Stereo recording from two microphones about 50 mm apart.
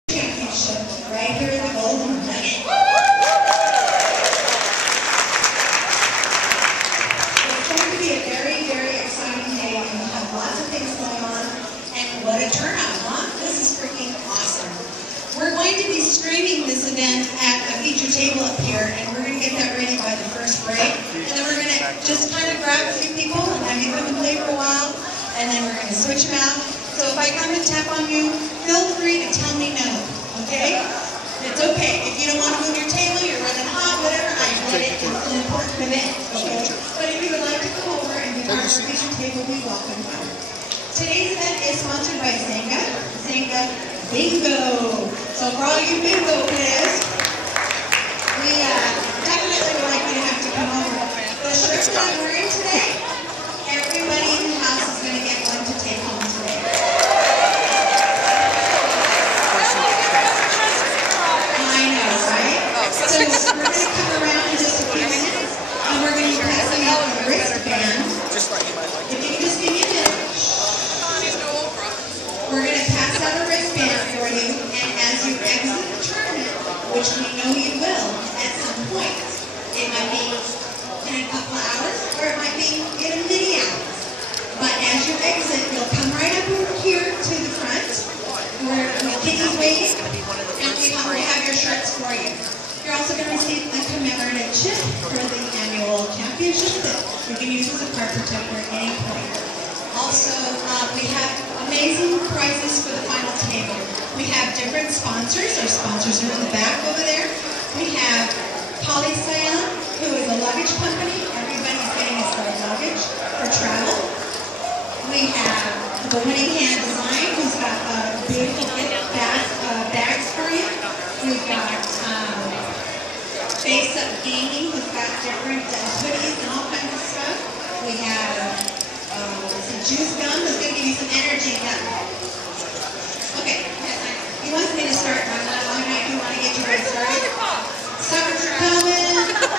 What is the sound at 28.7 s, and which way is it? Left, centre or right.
Speech, centre.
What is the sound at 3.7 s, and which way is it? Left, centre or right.
Applause, centre.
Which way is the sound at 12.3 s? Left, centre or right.
Right.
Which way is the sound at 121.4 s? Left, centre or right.
Left.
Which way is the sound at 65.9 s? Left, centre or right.
Centre.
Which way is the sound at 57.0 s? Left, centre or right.
Centre.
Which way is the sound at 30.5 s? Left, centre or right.
Centre.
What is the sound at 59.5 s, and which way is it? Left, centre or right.
Run, centre.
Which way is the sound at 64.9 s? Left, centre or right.
Centre.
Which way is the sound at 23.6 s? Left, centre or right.
Right.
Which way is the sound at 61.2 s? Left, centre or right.
Centre.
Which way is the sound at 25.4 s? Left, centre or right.
Centre.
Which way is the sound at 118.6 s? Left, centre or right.
Centre.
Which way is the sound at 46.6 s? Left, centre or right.
Centre.